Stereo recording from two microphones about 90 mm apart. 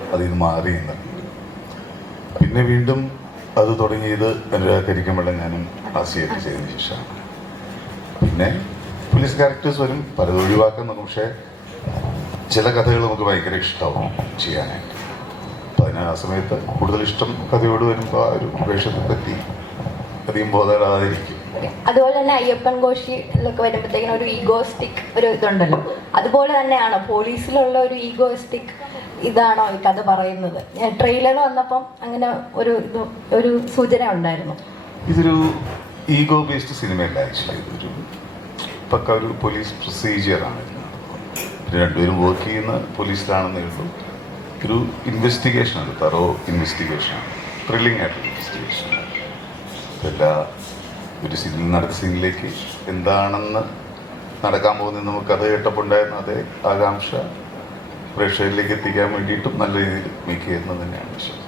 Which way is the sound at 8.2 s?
40° left (ahead or behind).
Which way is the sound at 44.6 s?
40° left (ahead or behind).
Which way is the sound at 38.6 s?
40° left (ahead or behind).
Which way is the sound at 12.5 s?
45° left (ahead or behind).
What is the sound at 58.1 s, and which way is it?
Speech, 40° left (ahead or behind).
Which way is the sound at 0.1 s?
40° left (ahead or behind).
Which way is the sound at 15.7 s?
45° left (ahead or behind).